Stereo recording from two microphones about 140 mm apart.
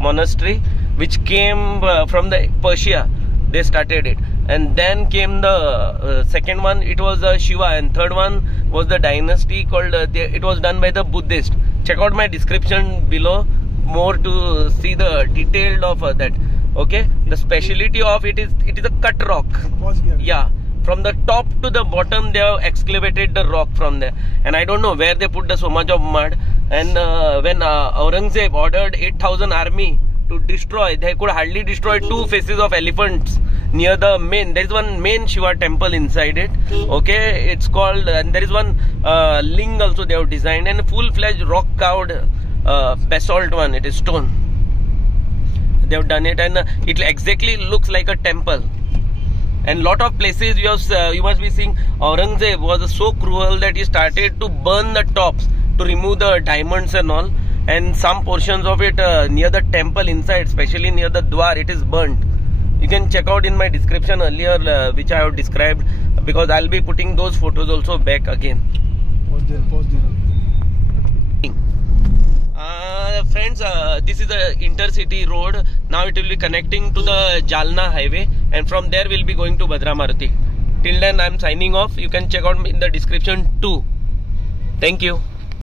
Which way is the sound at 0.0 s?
5° right (ahead or behind).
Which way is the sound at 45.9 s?
5° left (ahead or behind).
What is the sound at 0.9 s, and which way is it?
Speech, 5° left (ahead or behind).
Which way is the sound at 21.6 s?
5° left (ahead or behind).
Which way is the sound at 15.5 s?
10° right (ahead or behind).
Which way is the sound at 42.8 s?
Centre (ahead or behind).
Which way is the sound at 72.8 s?
Centre (ahead or behind).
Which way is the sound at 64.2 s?
20° left (ahead or behind).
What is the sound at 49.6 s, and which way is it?
Speech, 15° right (ahead or behind).